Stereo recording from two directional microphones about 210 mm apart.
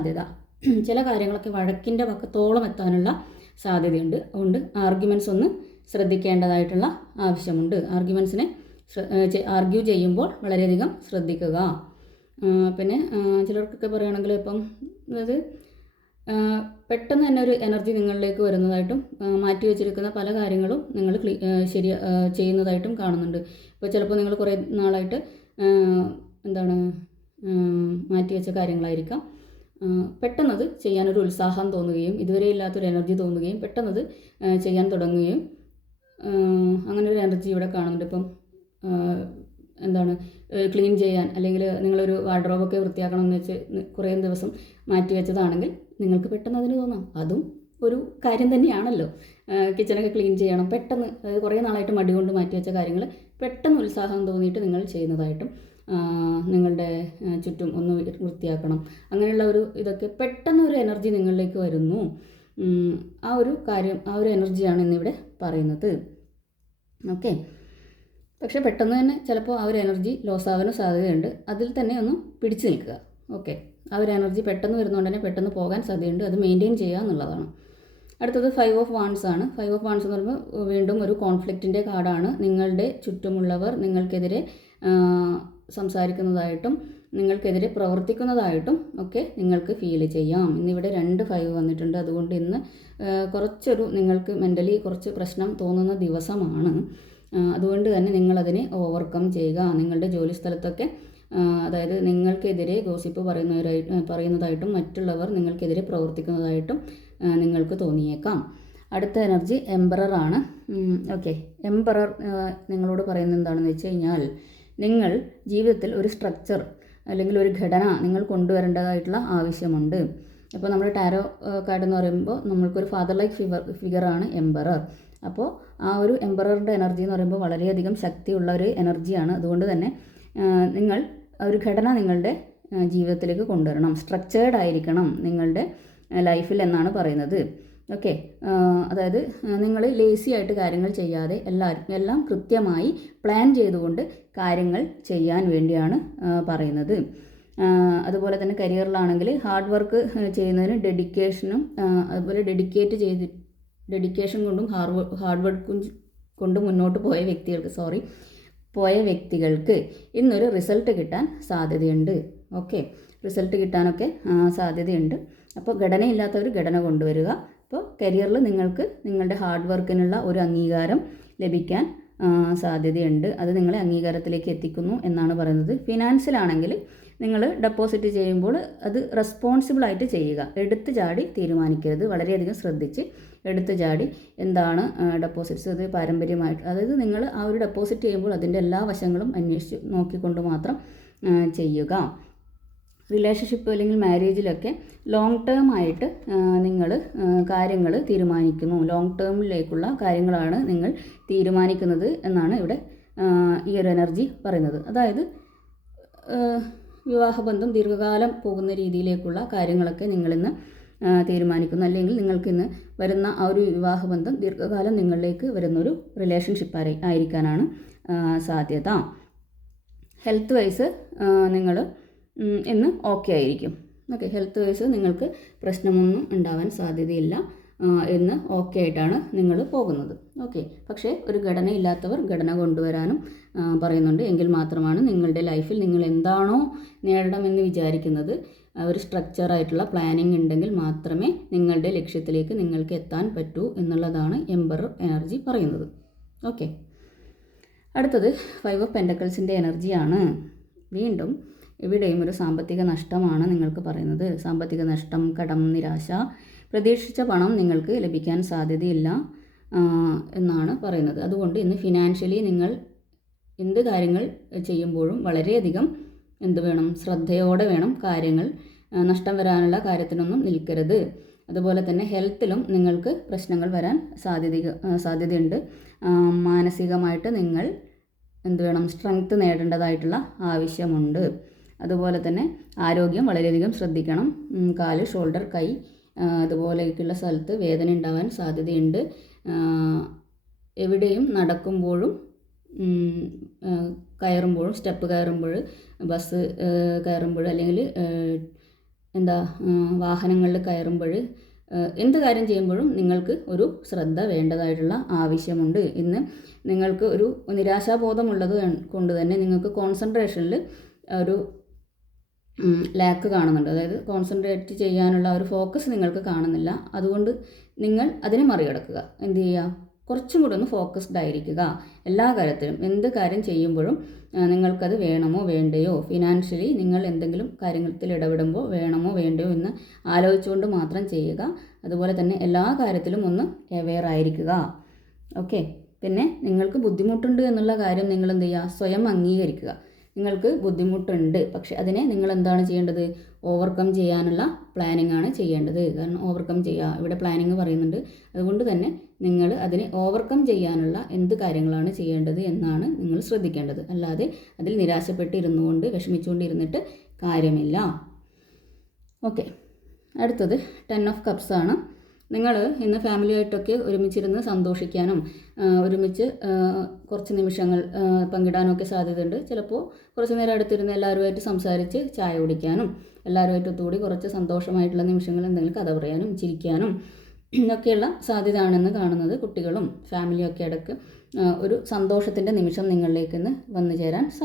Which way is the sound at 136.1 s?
10° left (ahead or behind).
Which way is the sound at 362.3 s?
25° left (ahead or behind).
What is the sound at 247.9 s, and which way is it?
Speech, 15° left (ahead or behind).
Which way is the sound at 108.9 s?
15° left (ahead or behind).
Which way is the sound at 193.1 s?
10° left (ahead or behind).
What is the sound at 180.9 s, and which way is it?
A woman's voice, 10° left (ahead or behind).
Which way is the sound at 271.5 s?
25° left (ahead or behind).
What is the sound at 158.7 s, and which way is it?
A woman's voice, 15° left (ahead or behind).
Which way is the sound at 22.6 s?
25° left (ahead or behind).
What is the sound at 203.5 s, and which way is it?
A woman's voice, 10° left (ahead or behind).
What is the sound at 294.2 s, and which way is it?
A woman's voice, 25° left (ahead or behind).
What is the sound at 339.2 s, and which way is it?
Speech, 20° left (ahead or behind).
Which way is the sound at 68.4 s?
20° left (ahead or behind).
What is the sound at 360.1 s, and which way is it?
Speech, 20° left (ahead or behind).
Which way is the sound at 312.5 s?
25° left (ahead or behind).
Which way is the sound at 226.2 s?
35° left (ahead or behind).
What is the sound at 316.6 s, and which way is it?
Speech, 20° left (ahead or behind).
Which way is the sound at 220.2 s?
10° left (ahead or behind).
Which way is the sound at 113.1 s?
15° left (ahead or behind).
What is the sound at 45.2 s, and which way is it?
A woman's voice, 25° left (ahead or behind).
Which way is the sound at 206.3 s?
20° left (ahead or behind).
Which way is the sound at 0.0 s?
15° left (ahead or behind).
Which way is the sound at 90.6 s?
20° left (ahead or behind).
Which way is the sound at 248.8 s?
15° left (ahead or behind).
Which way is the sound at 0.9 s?
25° left (ahead or behind).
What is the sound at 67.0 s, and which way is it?
A woman's voice, 10° left (ahead or behind).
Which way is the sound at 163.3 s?
15° left (ahead or behind).